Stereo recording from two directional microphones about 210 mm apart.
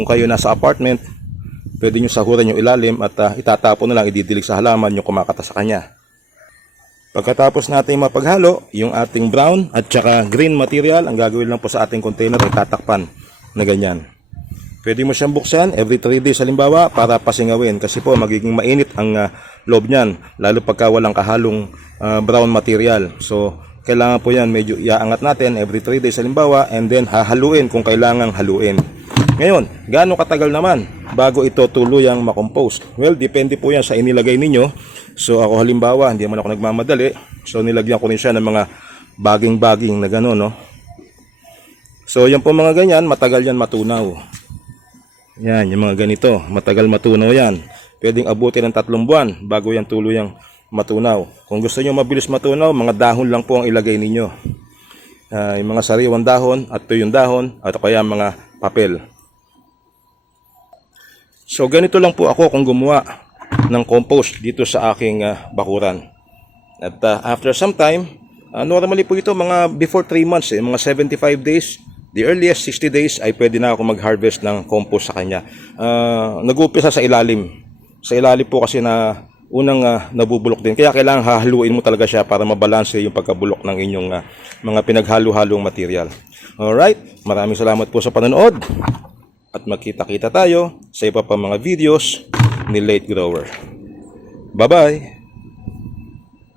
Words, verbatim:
Kung kayo nasa apartment, pwede nyo sahuran yung ilalim at uh, itatapon na lang, ididilig sa halaman yung kumakata sa kanya. Pagkatapos natin mapaghalo, yung ating brown at saka green material, ang gagawin lang po sa ating container ay tatakpan na ganyan. Pwede mo siyang buksan every three days halimbawa para pasingawin kasi po magiging mainit ang uh, loob niyan, lalo pagka walang kahalong uh, brown material. So kailangan po yan medyo iaangat natin every three days halimbawa and then hahaluin kung kailangang haluin. Ngayon, gaano katagal naman bago ito tuluyang makompose? Well, depende po yan sa inilagay ninyo. So ako halimbawa, hindi naman ako nagmamadali. So nilagyan ko rin siya ng mga baging-baging na gano'n, no? So yan po mga ganyan, matagal yan matunaw. Yan, yung mga ganito, matagal matunaw yan. Pwedeng abutin ng tatlong buwan bago yan tuluyang matunaw. Kung gusto nyo mabilis matunaw, mga dahon lang po ang ilagay ninyo. Uh, yung mga sariwang dahon at tuyong dahon at kaya mga papel. So ganito lang po ako kung gumawa ng compost dito sa aking uh, bakuran. At uh, after some time, uh, normally po ito mga before three months, eh, mga seventy-five days, the earliest sixty days ay pwede na ako mag-harvest ng compost sa kanya. Uh, Nag-uupisa sa ilalim. Sa ilalim po kasi na unang uh, nabubulok din. Kaya kailangan hahaluin mo talaga siya para mabalanse yung pagkabulok ng inyong uh, mga pinaghalo-halong material. Alright, maraming salamat po sa panonood. At magkita-kita tayo sa iba pa mga videos ni Late Grower. Bye-bye!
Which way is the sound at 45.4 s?
50° right (ahead or behind).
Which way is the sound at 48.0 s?
20° right (ahead or behind).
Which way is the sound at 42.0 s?
15° right (ahead or behind).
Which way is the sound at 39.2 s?
15° right (ahead or behind).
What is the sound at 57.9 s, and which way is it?
A man's voice, 10° right (ahead or behind).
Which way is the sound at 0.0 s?
15° right (ahead or behind).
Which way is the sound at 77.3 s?
10° left (ahead or behind).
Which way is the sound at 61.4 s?
5° right (ahead or behind).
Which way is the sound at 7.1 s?
15° right (ahead or behind).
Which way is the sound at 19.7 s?
15° right (ahead or behind).